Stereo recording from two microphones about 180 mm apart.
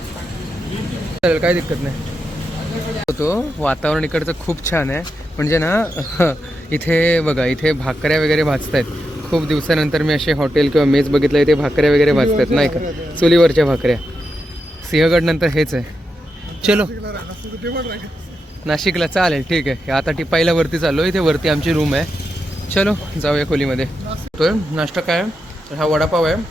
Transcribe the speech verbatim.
चालेल, काय दिक्कत नाही. तो वातावरण इकडचं खूप छान आहे. म्हणजे ना इथे बघा, इथे भाकऱ्या वगैरे भाजत आहेत. खूप दिवसानंतर मी असे हॉटेल किंवा मेस बघितलं, इथे भाकऱ्या वगैरे भाजतात नाही का, चुलीवरच्या भाकऱ्या. सिंहगड नंतर हेच आहे. चलो नाशिकला, चालेल ठीक आहे. आता टिपाईला वरती चाललो, इथे वरती आमची रूम आहे. चलो जाऊया खोलीमध्ये. तो नाश्ता काय, हा वडापाव आहे.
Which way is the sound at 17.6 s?
60° right (ahead or behind).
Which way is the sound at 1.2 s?
5° right (ahead or behind).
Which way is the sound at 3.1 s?
15° left (ahead or behind).